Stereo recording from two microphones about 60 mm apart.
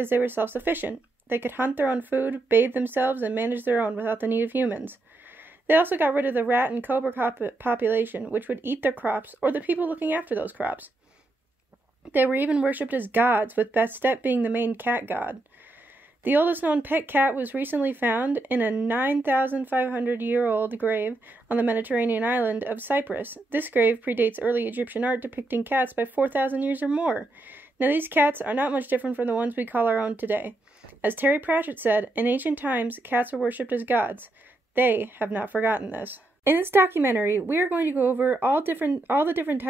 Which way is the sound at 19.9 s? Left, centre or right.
Right.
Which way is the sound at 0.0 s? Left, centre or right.
Right.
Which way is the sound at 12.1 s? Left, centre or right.
Right.